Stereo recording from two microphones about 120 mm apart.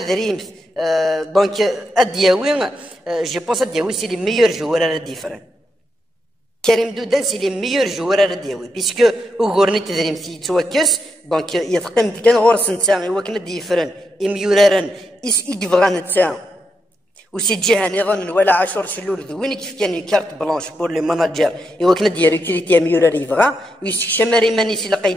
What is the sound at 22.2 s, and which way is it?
A man's voice, 15° left (ahead or behind).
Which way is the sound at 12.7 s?
5° left (ahead or behind).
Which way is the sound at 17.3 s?
5° left (ahead or behind).